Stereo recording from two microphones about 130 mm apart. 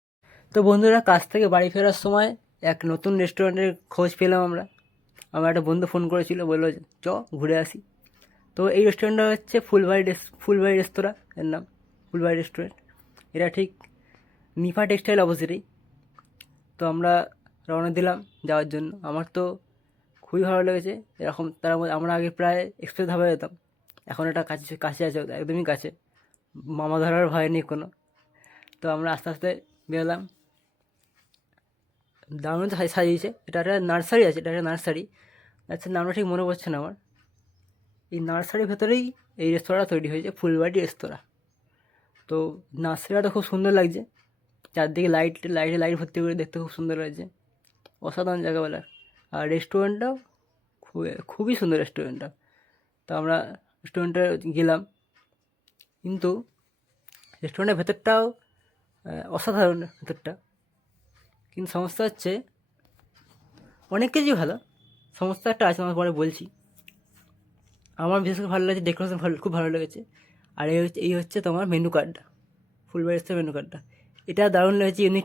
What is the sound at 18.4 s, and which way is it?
Speech, centre (ahead or behind).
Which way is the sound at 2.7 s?
Centre (ahead or behind).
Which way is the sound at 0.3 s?
10° left (ahead or behind).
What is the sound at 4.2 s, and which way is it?
Speech, 15° left (ahead or behind).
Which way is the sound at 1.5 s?
25° left (ahead or behind).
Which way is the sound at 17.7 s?
15° left (ahead or behind).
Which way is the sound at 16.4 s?
10° left (ahead or behind).